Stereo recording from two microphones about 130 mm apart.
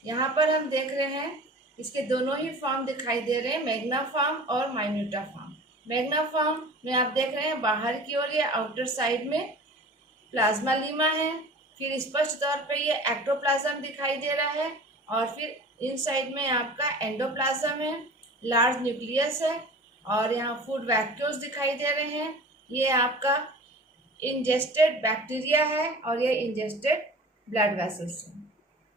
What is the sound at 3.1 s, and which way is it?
A woman's voice, 30° right (ahead or behind).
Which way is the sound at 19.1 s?
20° right (ahead or behind).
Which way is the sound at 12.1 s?
30° right (ahead or behind).